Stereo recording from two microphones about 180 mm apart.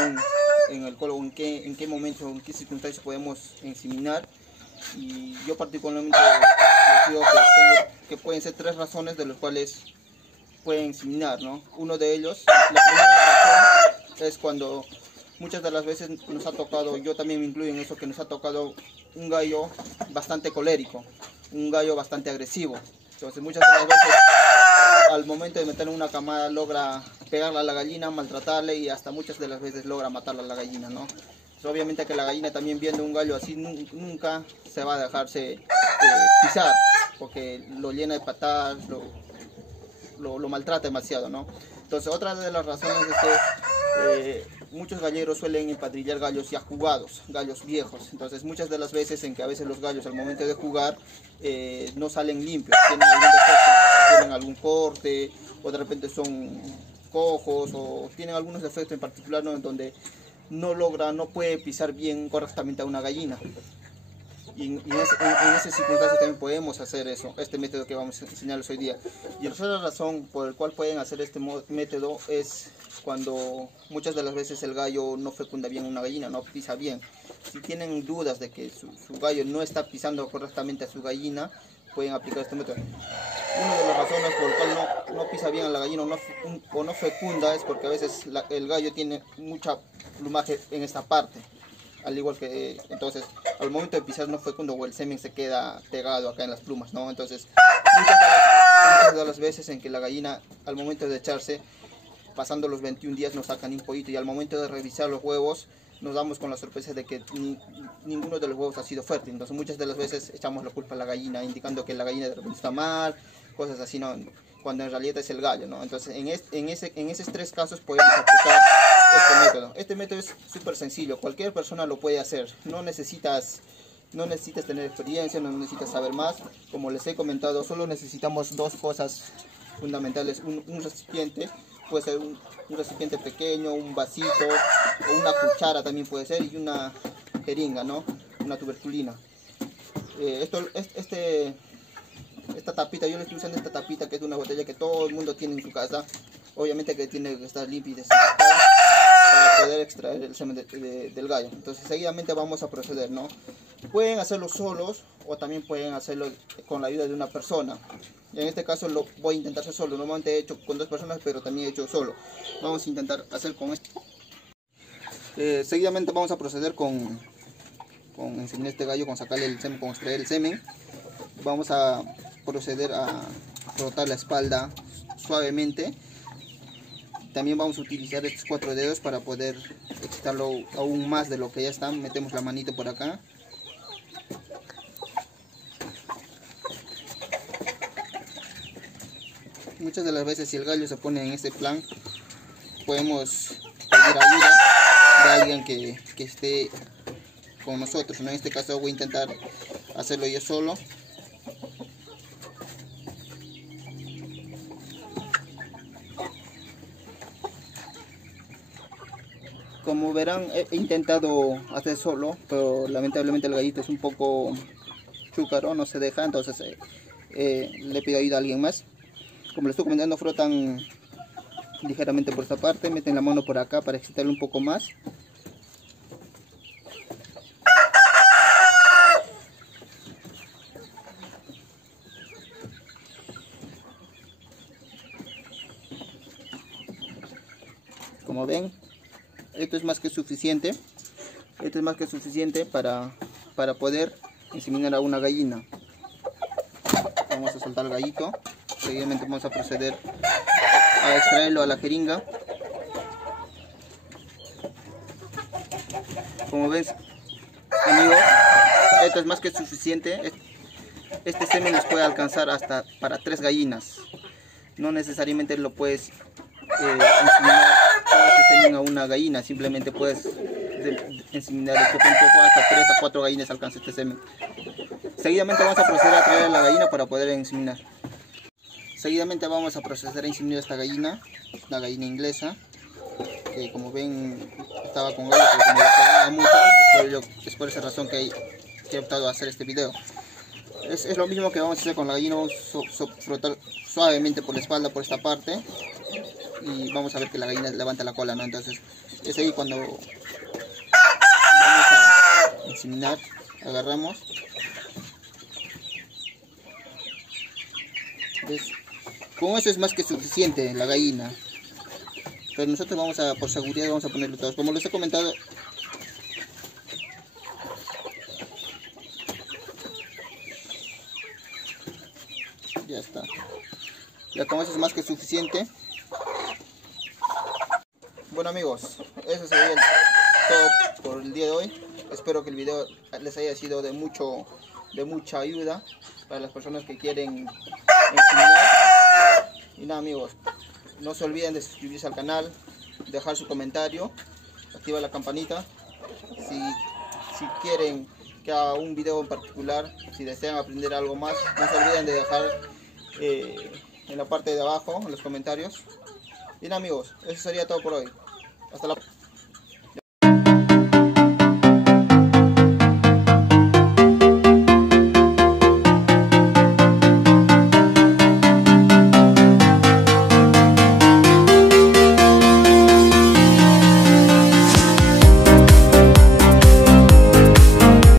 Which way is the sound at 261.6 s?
Centre (ahead or behind).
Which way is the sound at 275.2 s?
5° right (ahead or behind).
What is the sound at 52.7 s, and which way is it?
Chicken, 10° right (ahead or behind).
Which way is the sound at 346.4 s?
Centre (ahead or behind).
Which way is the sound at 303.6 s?
5° left (ahead or behind).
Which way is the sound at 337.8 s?
10° right (ahead or behind).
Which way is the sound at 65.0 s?
55° right (ahead or behind).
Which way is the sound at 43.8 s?
55° right (ahead or behind).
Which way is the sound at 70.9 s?
Centre (ahead or behind).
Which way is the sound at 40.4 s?
Centre (ahead or behind).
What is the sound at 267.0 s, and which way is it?
Chicken, 55° left (ahead or behind).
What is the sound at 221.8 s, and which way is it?
Speech, 5° left (ahead or behind).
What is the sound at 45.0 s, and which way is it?
A man's voice, centre (ahead or behind).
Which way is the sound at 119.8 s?
5° right (ahead or behind).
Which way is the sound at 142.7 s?
5° right (ahead or behind).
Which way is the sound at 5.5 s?
Centre (ahead or behind).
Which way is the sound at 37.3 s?
Centre (ahead or behind).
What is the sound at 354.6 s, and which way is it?
Speech, centre (ahead or behind).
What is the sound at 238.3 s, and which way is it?
Speech, 10° left (ahead or behind).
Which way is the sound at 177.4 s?
5° right (ahead or behind).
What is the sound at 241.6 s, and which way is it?
Speech, 15° right (ahead or behind).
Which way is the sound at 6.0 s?
50° left (ahead or behind).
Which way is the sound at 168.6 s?
5° right (ahead or behind).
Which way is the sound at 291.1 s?
Centre (ahead or behind).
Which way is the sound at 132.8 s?
5° right (ahead or behind).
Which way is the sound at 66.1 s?
Centre (ahead or behind).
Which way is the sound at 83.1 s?
50° right (ahead or behind).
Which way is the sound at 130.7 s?
Centre (ahead or behind).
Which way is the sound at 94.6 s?
Centre (ahead or behind).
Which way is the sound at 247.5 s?
5° right (ahead or behind).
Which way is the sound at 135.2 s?
5° right (ahead or behind).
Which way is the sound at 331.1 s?
Centre (ahead or behind).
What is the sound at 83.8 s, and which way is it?
Speech, 5° right (ahead or behind).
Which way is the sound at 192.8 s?
Centre (ahead or behind).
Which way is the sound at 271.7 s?
30° right (ahead or behind).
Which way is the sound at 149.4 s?
5° right (ahead or behind).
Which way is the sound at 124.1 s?
5° right (ahead or behind).